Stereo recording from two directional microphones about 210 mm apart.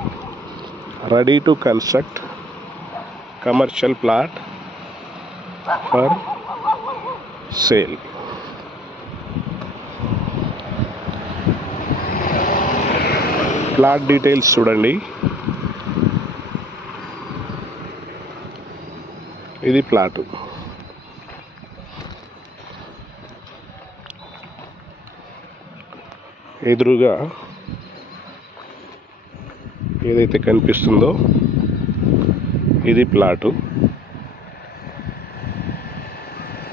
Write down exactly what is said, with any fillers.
ready to construct commercial plot for sale. Plot details చూడండి. ఇది plot. ఎదురుగా ఏదైతే కనిపిస్తుందో ఇది ప్లాటు.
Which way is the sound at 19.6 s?
Centre (ahead or behind).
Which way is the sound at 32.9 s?
10° right (ahead or behind).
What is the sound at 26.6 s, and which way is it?
Speech, 5° right (ahead or behind).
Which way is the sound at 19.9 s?
15° right (ahead or behind).